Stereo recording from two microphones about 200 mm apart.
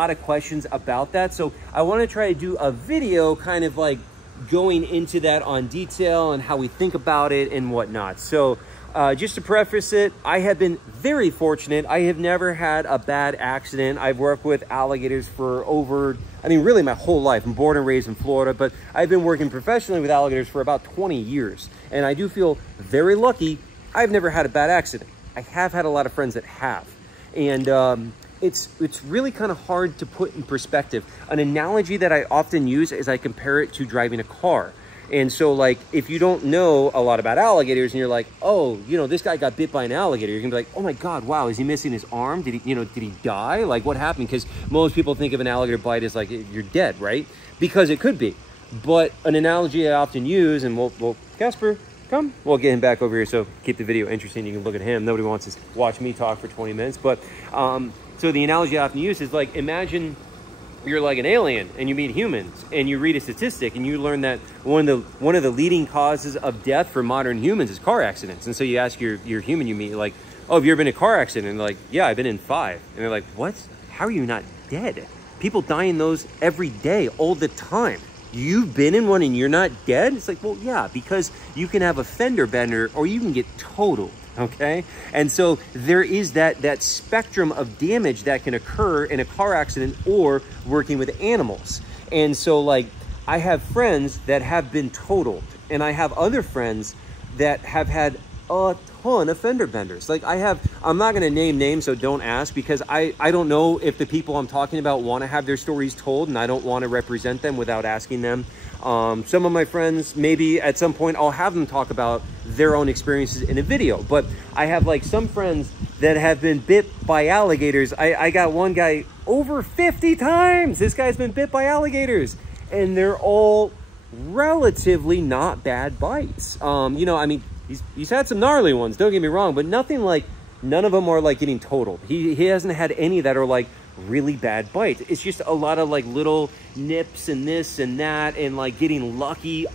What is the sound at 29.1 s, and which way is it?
Speech, 5° right (ahead or behind).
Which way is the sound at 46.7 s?
5° right (ahead or behind).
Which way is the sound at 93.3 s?
10° left (ahead or behind).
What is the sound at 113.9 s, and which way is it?
Speech, 5° right (ahead or behind).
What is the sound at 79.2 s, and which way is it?
Speech, centre (ahead or behind).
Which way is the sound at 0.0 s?
10° right (ahead or behind).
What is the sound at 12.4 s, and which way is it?
Speech, 5° left (ahead or behind).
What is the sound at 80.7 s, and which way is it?
Speech, 10° left (ahead or behind).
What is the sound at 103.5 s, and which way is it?
Speech, centre (ahead or behind).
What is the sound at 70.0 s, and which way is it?
Speech, 5° right (ahead or behind).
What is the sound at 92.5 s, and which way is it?
Speech, centre (ahead or behind).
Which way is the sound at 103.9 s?
10° left (ahead or behind).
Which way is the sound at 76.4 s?
10° left (ahead or behind).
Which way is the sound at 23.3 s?
5° right (ahead or behind).